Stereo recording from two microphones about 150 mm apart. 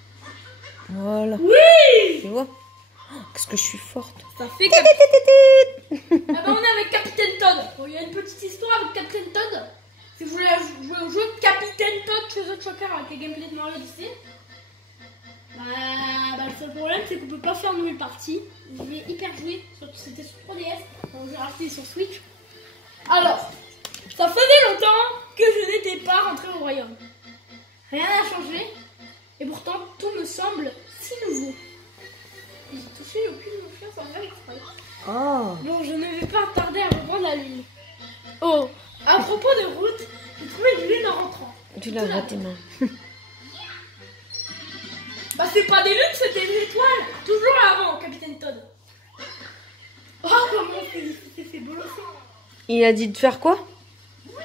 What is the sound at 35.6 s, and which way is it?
Music, 85° right.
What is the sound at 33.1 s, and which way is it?
Speech, 75° right (ahead or behind).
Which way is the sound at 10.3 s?
90° right.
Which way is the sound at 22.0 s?
65° right (ahead or behind).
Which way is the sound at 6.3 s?
90° right.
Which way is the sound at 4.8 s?
15° right (ahead or behind).